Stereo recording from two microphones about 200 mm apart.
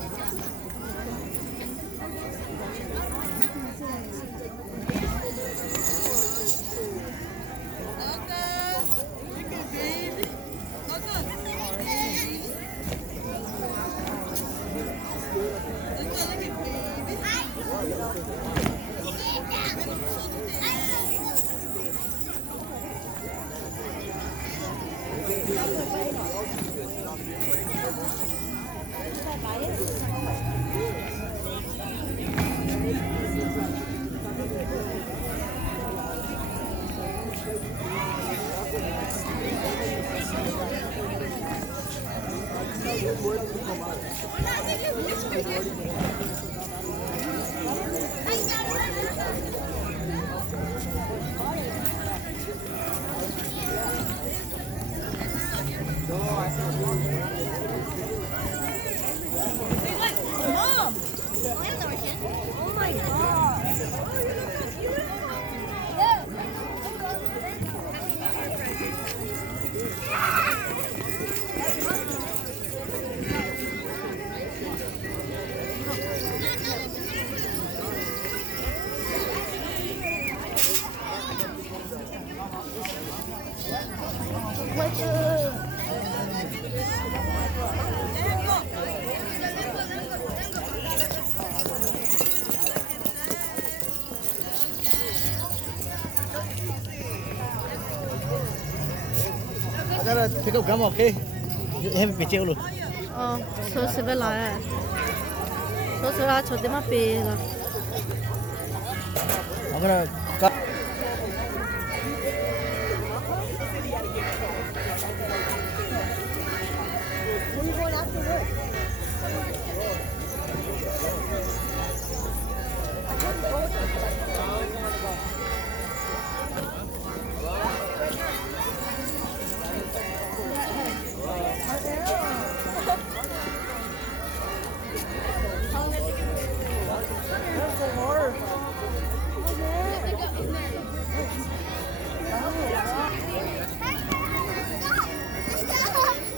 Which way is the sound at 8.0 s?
55° right (ahead or behind).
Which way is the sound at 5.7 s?
50° right (ahead or behind).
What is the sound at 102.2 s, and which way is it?
Speech, 30° left (ahead or behind).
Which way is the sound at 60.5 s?
30° left (ahead or behind).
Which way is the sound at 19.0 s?
60° right (ahead or behind).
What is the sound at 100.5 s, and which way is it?
Speech, 25° right (ahead or behind).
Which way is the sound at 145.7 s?
20° right (ahead or behind).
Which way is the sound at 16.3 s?
60° right (ahead or behind).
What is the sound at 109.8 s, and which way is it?
Speech, 45° left (ahead or behind).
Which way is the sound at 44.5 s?
60° left (ahead or behind).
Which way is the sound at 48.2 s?
60° right (ahead or behind).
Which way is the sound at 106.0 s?
Centre (ahead or behind).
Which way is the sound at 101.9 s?
20° left (ahead or behind).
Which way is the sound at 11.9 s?
50° right (ahead or behind).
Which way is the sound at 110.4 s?
25° left (ahead or behind).